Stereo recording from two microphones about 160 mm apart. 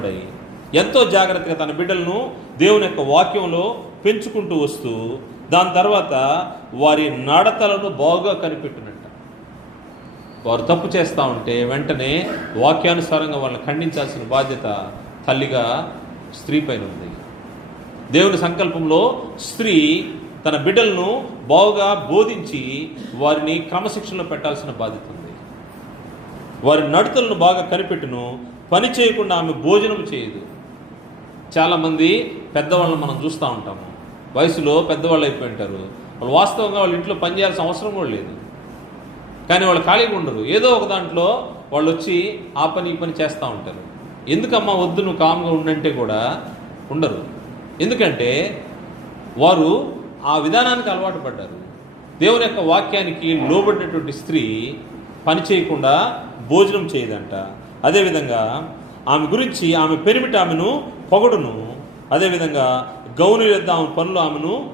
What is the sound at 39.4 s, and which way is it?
A man's voice, 30° left (ahead or behind).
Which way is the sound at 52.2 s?
30° left (ahead or behind).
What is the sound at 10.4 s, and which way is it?
Speech, 30° left (ahead or behind).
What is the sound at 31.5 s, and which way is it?
A man's voice, 30° left (ahead or behind).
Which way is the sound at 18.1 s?
30° left (ahead or behind).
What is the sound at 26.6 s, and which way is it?
A man's voice, 35° left (ahead or behind).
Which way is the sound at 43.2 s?
35° left (ahead or behind).